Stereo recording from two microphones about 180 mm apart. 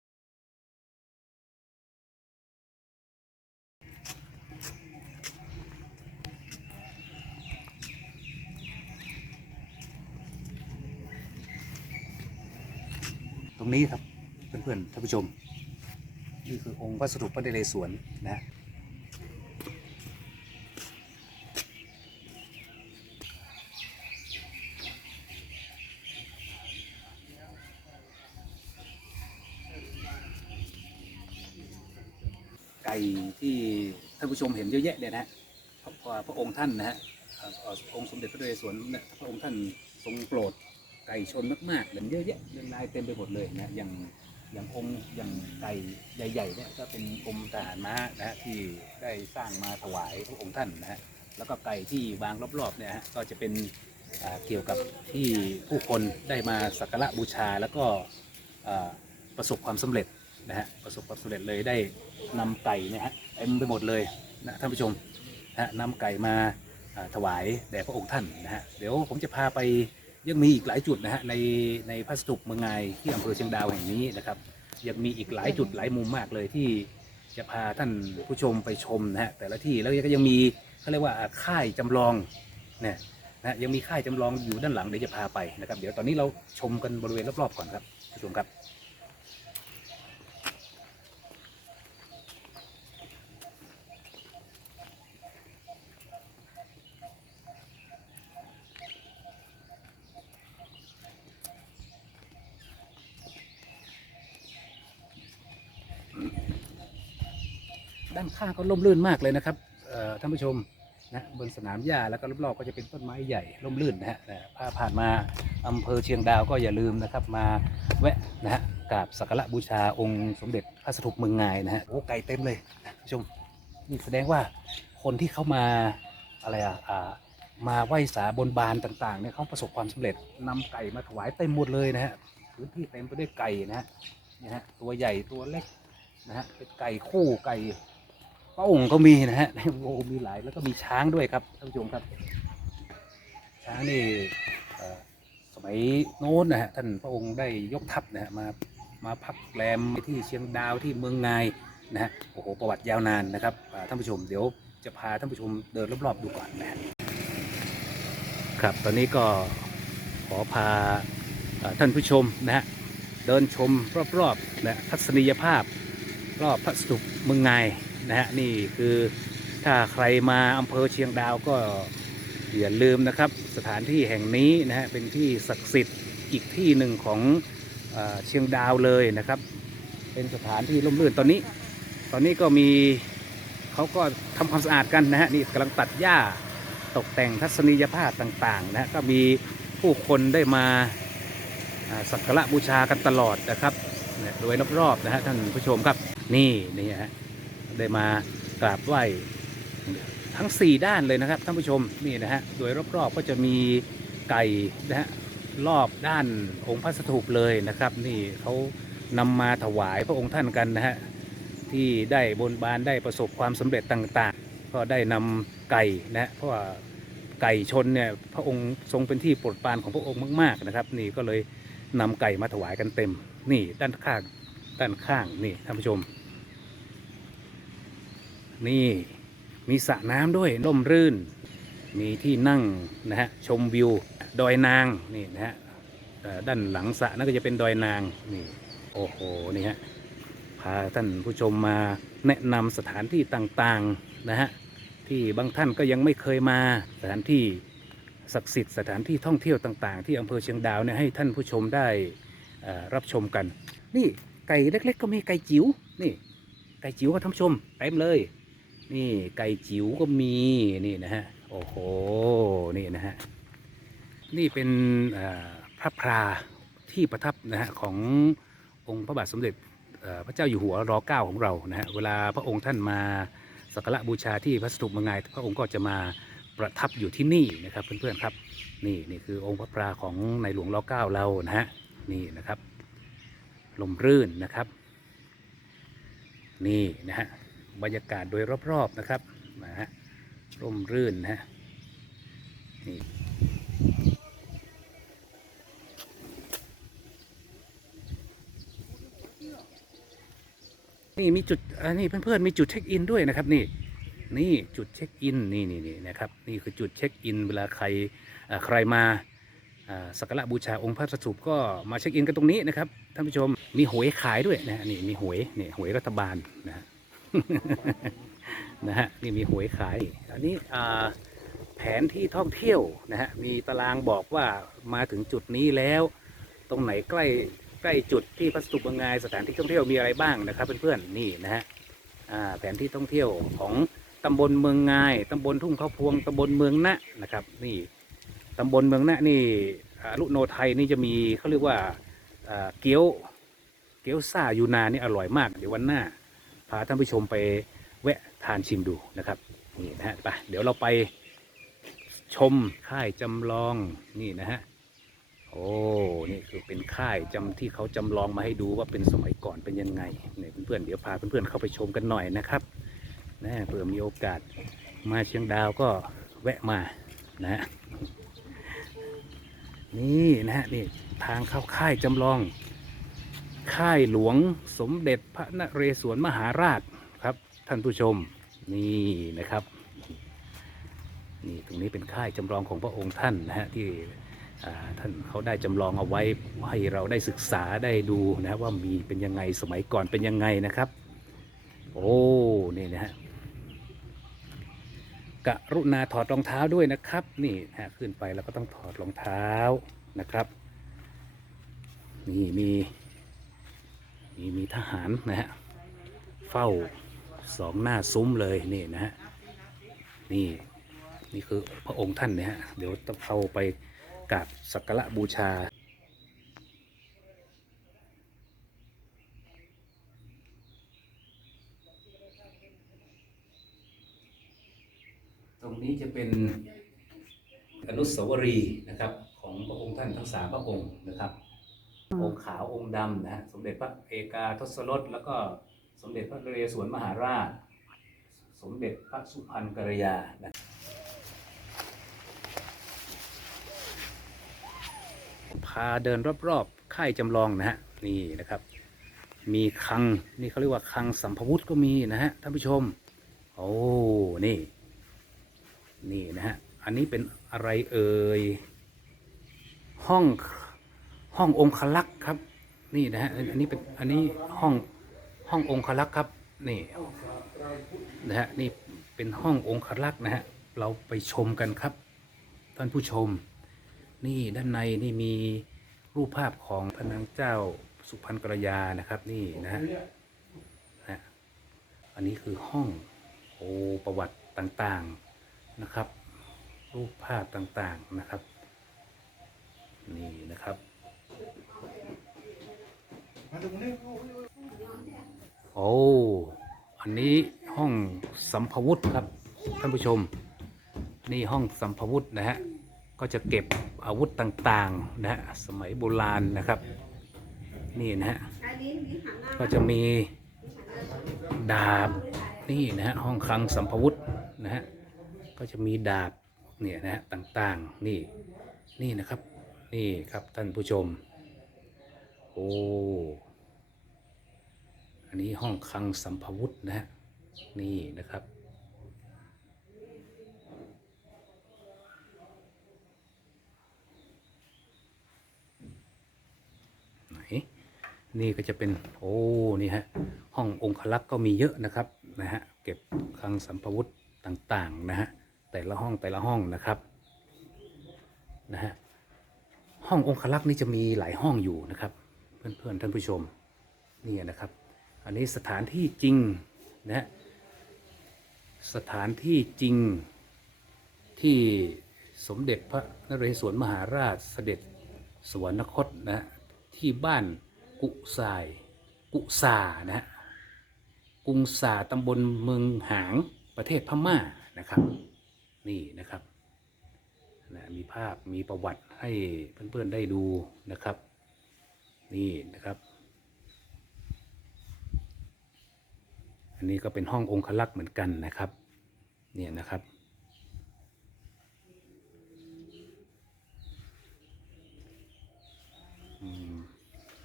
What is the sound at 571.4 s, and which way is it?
Speech, 30° right (ahead or behind).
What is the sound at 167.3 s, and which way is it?
Speech, 5° right (ahead or behind).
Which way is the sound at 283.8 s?
5° right (ahead or behind).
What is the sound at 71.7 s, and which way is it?
Speech, 10° left (ahead or behind).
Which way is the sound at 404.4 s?
10° right (ahead or behind).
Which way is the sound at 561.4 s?
25° right (ahead or behind).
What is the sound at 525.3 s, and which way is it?
Speech, centre (ahead or behind).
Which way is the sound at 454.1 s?
10° right (ahead or behind).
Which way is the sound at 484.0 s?
Centre (ahead or behind).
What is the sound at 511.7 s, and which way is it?
A man's voice, 5° right (ahead or behind).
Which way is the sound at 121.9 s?
Centre (ahead or behind).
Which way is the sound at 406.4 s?
10° right (ahead or behind).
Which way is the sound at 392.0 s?
10° right (ahead or behind).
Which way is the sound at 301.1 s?
15° right (ahead or behind).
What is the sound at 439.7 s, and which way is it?
Speech, 5° left (ahead or behind).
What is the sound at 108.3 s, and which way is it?
Speech, 15° right (ahead or behind).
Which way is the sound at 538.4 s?
10° right (ahead or behind).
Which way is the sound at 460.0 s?
15° right (ahead or behind).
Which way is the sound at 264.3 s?
5° right (ahead or behind).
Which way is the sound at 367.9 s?
Centre (ahead or behind).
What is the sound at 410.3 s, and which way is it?
Speech, 5° right (ahead or behind).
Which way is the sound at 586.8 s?
10° right (ahead or behind).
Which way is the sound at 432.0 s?
Centre (ahead or behind).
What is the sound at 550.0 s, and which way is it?
Speech, 15° right (ahead or behind).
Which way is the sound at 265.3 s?
5° left (ahead or behind).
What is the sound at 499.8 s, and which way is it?
Speech, 5° right (ahead or behind).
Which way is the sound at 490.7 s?
10° right (ahead or behind).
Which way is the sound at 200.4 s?
5° right (ahead or behind).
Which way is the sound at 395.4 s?
5° right (ahead or behind).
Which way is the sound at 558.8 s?
5° right (ahead or behind).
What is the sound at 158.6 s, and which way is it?
Speech, 10° right (ahead or behind).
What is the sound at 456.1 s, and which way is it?
Speech, 10° right (ahead or behind).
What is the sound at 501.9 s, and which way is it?
Speech, 5° right (ahead or behind).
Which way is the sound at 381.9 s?
5° right (ahead or behind).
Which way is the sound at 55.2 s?
60° left (ahead or behind).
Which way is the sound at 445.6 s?
5° right (ahead or behind).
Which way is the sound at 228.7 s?
10° right (ahead or behind).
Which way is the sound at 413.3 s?
20° right (ahead or behind).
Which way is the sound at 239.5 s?
5° right (ahead or behind).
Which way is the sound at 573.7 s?
30° right (ahead or behind).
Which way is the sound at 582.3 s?
10° right (ahead or behind).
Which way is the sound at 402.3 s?
15° right (ahead or behind).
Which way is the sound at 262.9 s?
10° right (ahead or behind).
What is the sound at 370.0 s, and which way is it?
A man's voice, 15° right (ahead or behind).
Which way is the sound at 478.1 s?
10° right (ahead or behind).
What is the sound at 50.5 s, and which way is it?
Speech, 5° right (ahead or behind).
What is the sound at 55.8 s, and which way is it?
Speech, 10° left (ahead or behind).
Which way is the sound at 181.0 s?
10° right (ahead or behind).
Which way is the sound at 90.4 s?
10° right (ahead or behind).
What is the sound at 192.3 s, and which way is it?
Speech, 5° right (ahead or behind).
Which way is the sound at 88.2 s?
25° left (ahead or behind).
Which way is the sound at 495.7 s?
15° right (ahead or behind).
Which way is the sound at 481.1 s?
5° right (ahead or behind).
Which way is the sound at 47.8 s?
5° right (ahead or behind).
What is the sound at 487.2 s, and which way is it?
Speech, 10° right (ahead or behind).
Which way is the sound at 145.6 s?
Centre (ahead or behind).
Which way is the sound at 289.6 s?
Centre (ahead or behind).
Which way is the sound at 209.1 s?
5° right (ahead or behind).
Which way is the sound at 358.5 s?
5° right (ahead or behind).